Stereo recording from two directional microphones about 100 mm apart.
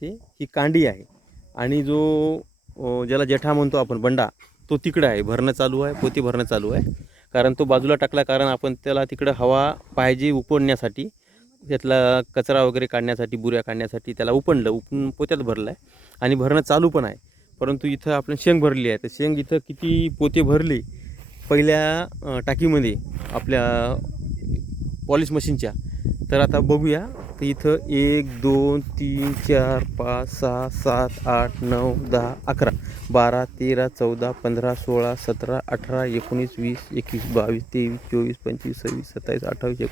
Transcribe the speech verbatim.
ते ही कांडी आहे आणि जो ज्याला जेठा म्हणतो आपण बंडा तो तिकडे आहे, भरणं चालू आहे, पोती भरणं चालू आहे. कारण तो बाजूला टाकला कारण आपण त्याला तिकडं हवा पाहिजे उपडण्यासाठी, त्यातला कचरा वगैरे काढण्यासाठी, बुऱ्या काढण्यासाठी त्याला उपणलं, उपन पोत्यात भरलं आहे आणि भरणं चालू पण आहे. परंतु इथं आपण शेंग भरली आहे. तर शेंग इथं किती पोते भरले पहिल्या टाकीमध्ये आपल्या पॉलिश मशीनच्या, तर आता बघूया. तर इथं एक दोन तीन चार पाच सहा सात आठ नऊ दहा अकरा बारा तेरा चौदा पंधरा सोळा सतरा अठरा एकोणीस वीस एकवीस बावीस तेवीस चोवीस पंचवीस सव्वीस सत्तावीस अठ्ठावीस एकोणीस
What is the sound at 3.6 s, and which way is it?
Speech, 35° left (ahead or behind).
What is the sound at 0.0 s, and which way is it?
Speech, 40° left (ahead or behind).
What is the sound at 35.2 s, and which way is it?
Speech, 20° left (ahead or behind).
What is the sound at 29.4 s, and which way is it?
Speech, 25° left (ahead or behind).